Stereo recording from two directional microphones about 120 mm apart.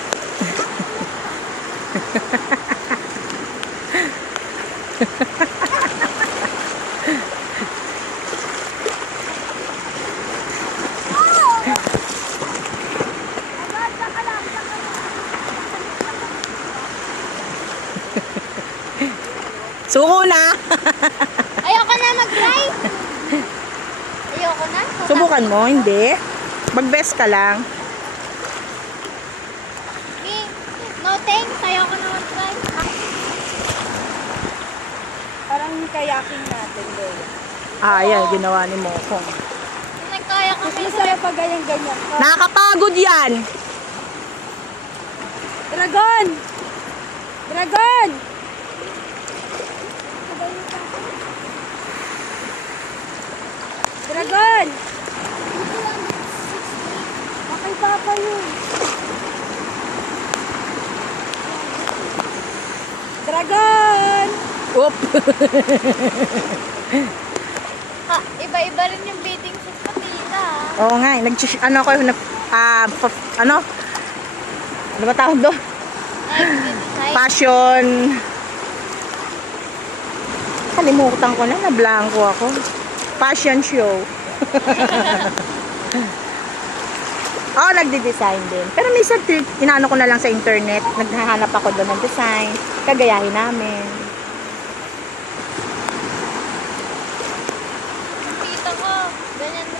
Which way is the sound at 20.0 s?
45° right (ahead or behind).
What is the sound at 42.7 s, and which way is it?
Speech, 50° right (ahead or behind).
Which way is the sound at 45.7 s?
20° left (ahead or behind).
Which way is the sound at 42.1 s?
35° right (ahead or behind).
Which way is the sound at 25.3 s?
40° right (ahead or behind).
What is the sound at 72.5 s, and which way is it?
Speech, 30° right (ahead or behind).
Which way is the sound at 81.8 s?
35° right (ahead or behind).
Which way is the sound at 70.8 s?
30° right (ahead or behind).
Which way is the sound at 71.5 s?
10° right (ahead or behind).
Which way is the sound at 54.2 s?
15° left (ahead or behind).